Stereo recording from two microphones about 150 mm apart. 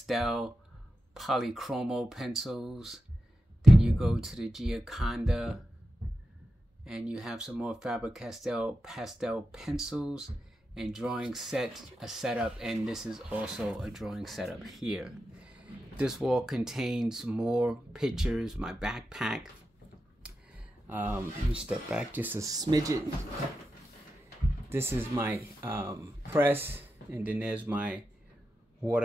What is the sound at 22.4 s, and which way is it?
Speech, 25° right (ahead or behind).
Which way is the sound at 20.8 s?
15° right (ahead or behind).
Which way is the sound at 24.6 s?
15° right (ahead or behind).